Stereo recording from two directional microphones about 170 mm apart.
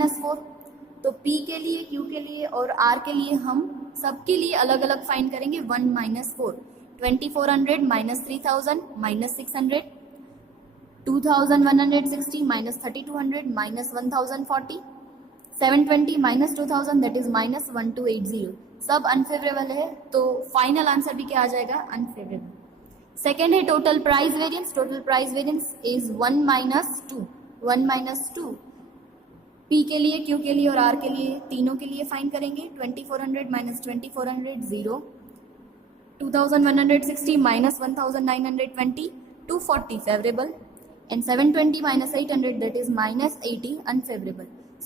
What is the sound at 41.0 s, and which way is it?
A woman's voice, 25° right (ahead or behind).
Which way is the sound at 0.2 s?
25° right (ahead or behind).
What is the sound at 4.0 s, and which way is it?
A woman's voice, 45° right (ahead or behind).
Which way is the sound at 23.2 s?
40° right (ahead or behind).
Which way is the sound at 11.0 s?
25° right (ahead or behind).